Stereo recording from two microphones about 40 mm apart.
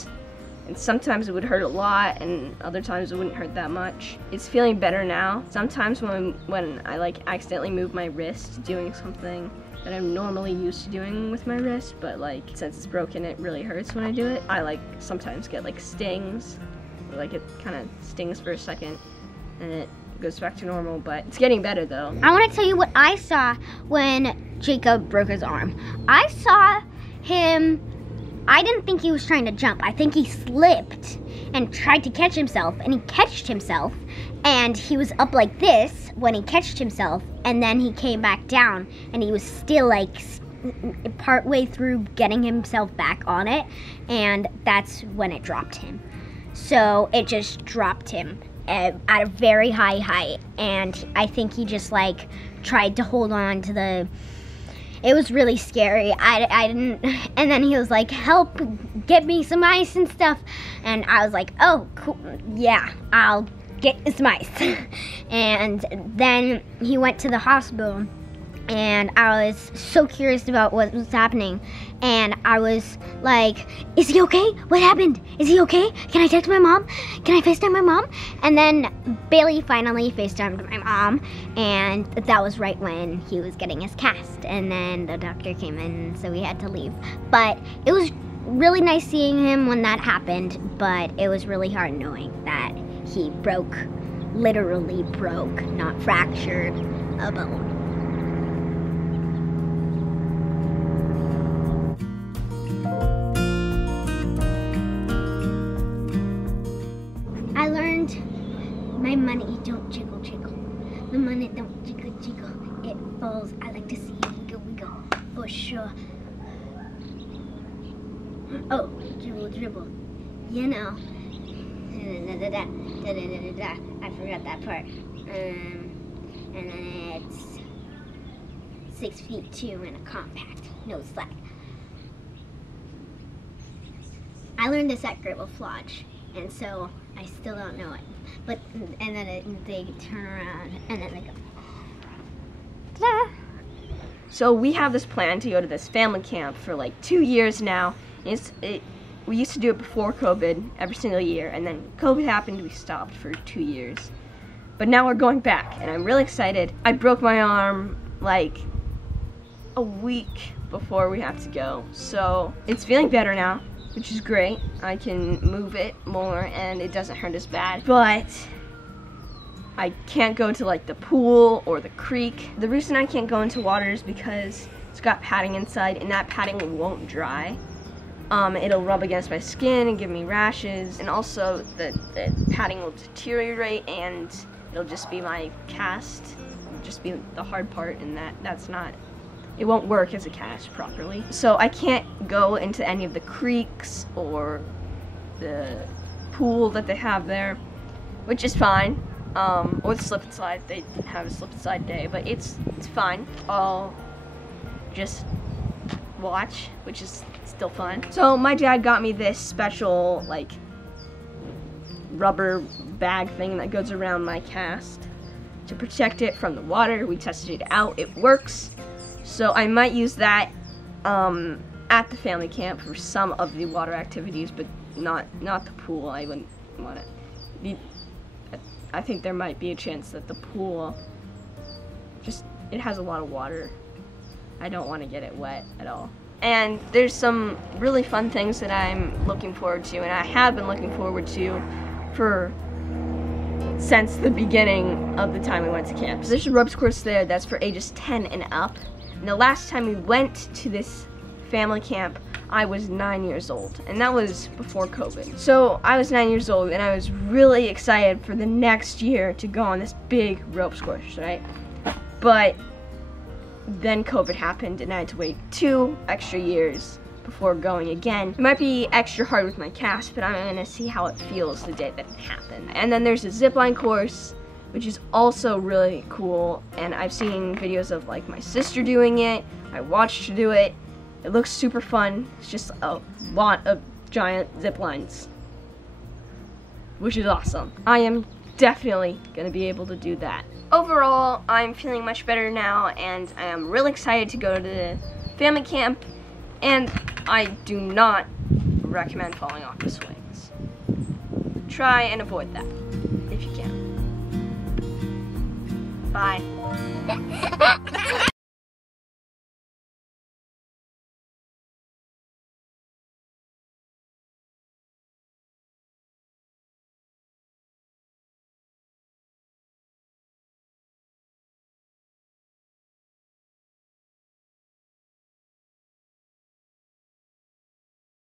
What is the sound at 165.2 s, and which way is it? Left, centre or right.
Speech, centre.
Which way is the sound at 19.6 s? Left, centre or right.
Centre.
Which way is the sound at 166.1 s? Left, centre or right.
Left.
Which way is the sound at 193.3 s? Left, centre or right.
Centre.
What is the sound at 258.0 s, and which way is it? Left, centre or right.
A woman's voice, centre.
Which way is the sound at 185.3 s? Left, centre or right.
Centre.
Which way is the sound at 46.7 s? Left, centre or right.
Centre.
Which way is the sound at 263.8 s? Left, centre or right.
Centre.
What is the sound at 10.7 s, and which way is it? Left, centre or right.
A woman's voice, centre.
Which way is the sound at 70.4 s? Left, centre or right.
Centre.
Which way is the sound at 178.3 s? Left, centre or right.
Centre.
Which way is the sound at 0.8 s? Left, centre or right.
Centre.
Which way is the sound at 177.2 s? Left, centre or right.
Centre.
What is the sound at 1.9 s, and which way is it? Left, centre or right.
A woman's voice, centre.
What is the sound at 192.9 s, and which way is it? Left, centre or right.
A woman's voice, left.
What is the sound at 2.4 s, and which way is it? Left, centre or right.
A woman's voice, centre.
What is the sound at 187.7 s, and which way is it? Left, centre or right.
A woman's voice, centre.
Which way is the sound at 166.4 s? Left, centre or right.
Centre.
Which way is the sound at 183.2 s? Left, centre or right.
Centre.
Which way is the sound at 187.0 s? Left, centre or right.
Centre.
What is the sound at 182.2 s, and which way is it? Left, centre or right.
Speech, centre.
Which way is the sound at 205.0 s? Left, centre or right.
Centre.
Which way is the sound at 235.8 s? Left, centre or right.
Centre.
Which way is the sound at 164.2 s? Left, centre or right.
Centre.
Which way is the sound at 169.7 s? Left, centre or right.
Centre.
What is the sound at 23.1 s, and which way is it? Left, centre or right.
Speech, centre.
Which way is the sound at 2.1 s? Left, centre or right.
Left.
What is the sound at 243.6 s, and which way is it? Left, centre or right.
Speech, centre.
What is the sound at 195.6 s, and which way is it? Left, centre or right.
Speech, right.